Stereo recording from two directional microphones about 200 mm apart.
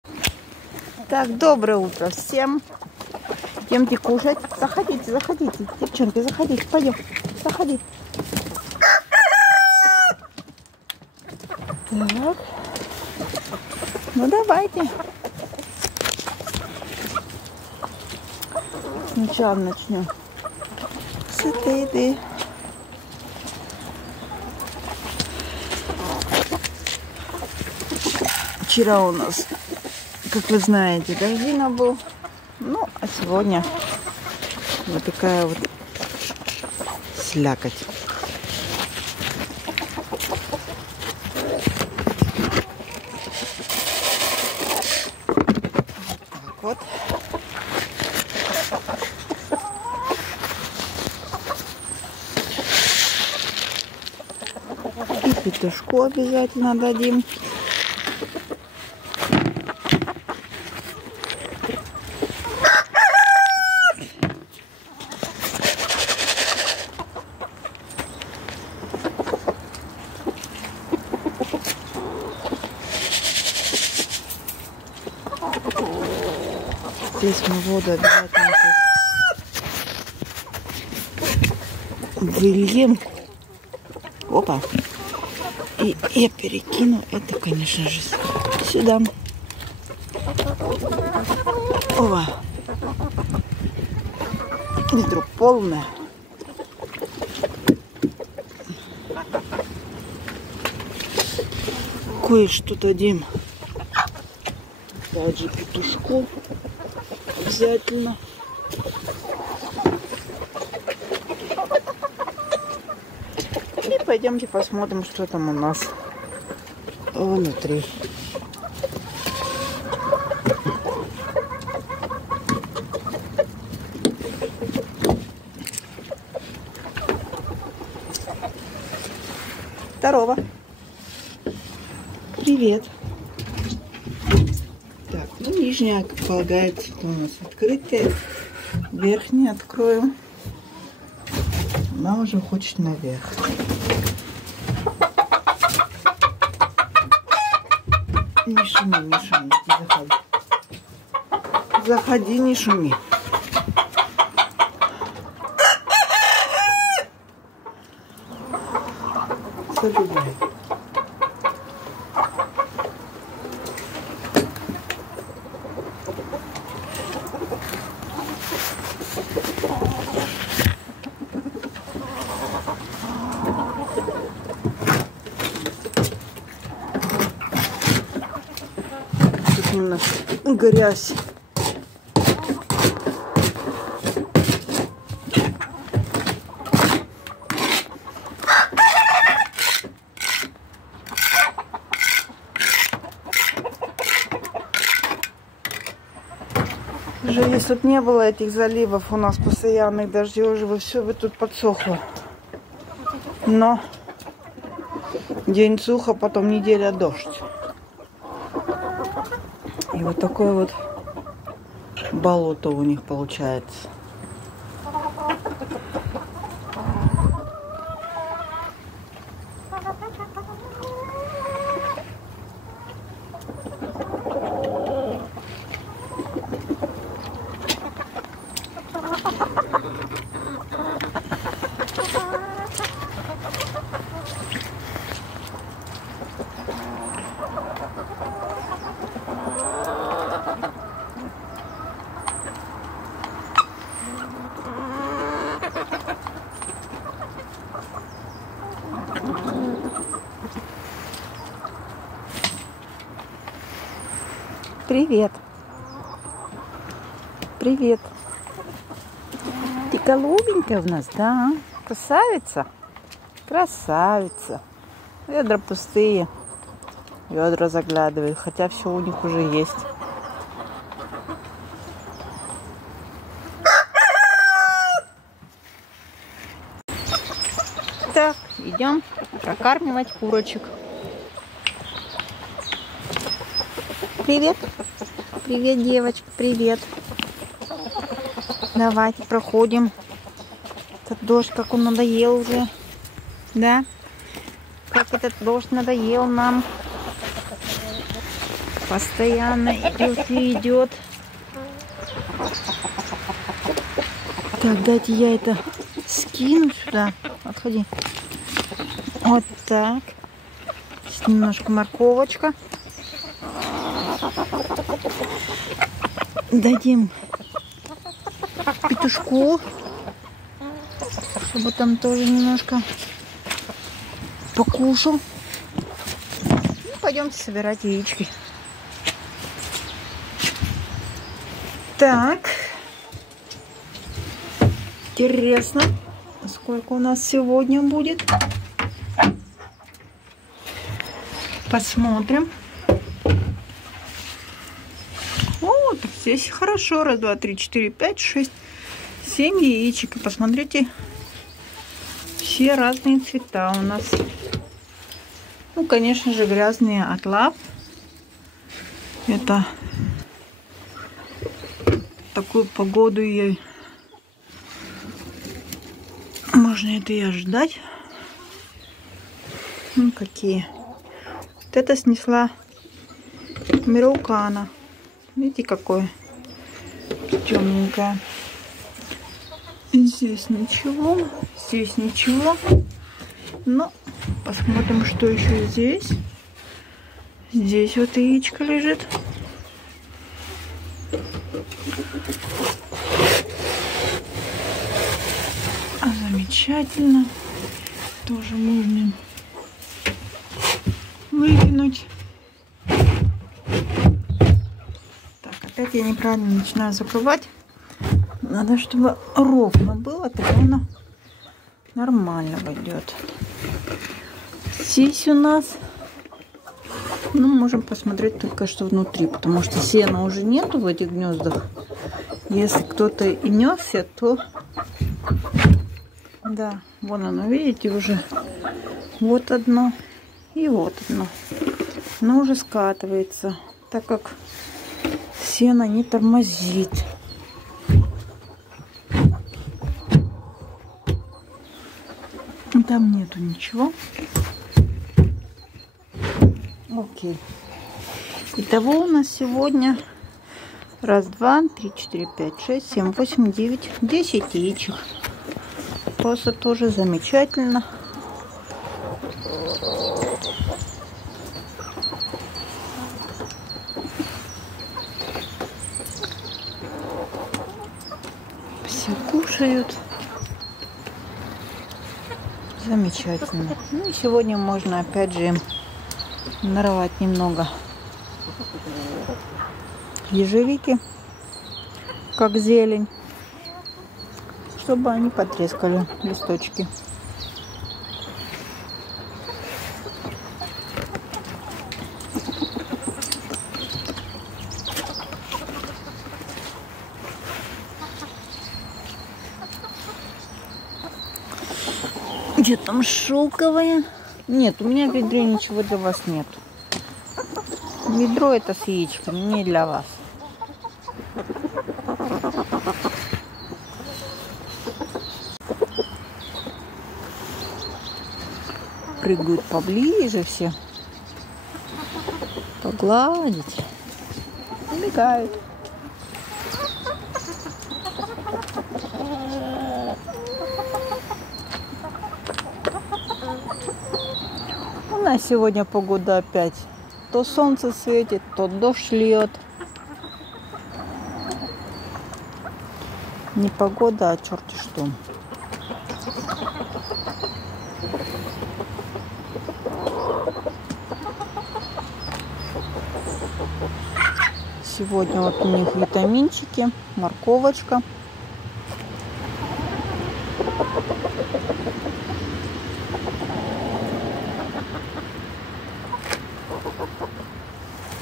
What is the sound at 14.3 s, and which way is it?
Speech, 5° left (ahead or behind).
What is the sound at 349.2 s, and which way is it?
Speech, 5° right (ahead or behind).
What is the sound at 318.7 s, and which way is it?
Duck, 15° right (ahead or behind).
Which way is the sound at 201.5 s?
5° left (ahead or behind).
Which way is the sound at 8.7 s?
45° right (ahead or behind).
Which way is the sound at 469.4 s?
10° right (ahead or behind).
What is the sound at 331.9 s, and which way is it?
Speech, 15° right (ahead or behind).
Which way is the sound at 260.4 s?
15° right (ahead or behind).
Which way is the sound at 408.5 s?
10° left (ahead or behind).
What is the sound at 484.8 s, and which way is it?
Speech, 15° right (ahead or behind).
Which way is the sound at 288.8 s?
15° right (ahead or behind).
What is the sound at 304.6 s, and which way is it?
Speech, 25° right (ahead or behind).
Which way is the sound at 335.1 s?
25° right (ahead or behind).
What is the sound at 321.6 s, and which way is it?
Speech, 15° right (ahead or behind).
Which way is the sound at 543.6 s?
15° right (ahead or behind).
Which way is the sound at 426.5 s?
10° right (ahead or behind).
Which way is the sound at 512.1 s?
15° right (ahead or behind).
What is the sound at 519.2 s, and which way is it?
Speech, 10° right (ahead or behind).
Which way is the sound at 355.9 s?
30° right (ahead or behind).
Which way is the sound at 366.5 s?
5° right (ahead or behind).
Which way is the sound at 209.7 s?
5° left (ahead or behind).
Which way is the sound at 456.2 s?
5° right (ahead or behind).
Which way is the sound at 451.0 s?
5° right (ahead or behind).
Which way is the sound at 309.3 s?
30° right (ahead or behind).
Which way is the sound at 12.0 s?
25° left (ahead or behind).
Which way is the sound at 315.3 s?
25° right (ahead or behind).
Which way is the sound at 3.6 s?
10° left (ahead or behind).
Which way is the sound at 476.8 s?
Centre (ahead or behind).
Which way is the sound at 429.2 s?
15° right (ahead or behind).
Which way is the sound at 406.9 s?
Centre (ahead or behind).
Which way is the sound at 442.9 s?
15° left (ahead or behind).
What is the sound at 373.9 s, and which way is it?
Speech, 5° right (ahead or behind).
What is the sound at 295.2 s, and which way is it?
Speech, 10° right (ahead or behind).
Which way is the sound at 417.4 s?
20° right (ahead or behind).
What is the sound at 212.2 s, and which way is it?
Speech, centre (ahead or behind).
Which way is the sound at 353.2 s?
5° right (ahead or behind).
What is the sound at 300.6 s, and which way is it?
Speech, 10° left (ahead or behind).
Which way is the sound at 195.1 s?
45° left (ahead or behind).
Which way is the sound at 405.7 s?
15° left (ahead or behind).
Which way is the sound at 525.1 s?
10° right (ahead or behind).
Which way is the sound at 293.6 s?
35° right (ahead or behind).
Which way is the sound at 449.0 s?
5° right (ahead or behind).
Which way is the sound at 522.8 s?
20° right (ahead or behind).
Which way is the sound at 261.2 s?
15° right (ahead or behind).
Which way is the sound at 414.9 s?
5° right (ahead or behind).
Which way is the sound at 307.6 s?
25° right (ahead or behind).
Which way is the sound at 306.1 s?
30° right (ahead or behind).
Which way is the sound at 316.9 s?
35° right (ahead or behind).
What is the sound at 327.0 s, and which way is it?
Speech, 20° right (ahead or behind).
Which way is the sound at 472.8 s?
Centre (ahead or behind).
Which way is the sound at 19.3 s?
15° left (ahead or behind).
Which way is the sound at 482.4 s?
10° right (ahead or behind).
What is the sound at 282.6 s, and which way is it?
Chicken, 40° left (ahead or behind).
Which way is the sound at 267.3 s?
15° right (ahead or behind).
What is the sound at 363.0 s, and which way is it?
Speech, 5° right (ahead or behind).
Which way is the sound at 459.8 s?
20° left (ahead or behind).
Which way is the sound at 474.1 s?
10° right (ahead or behind).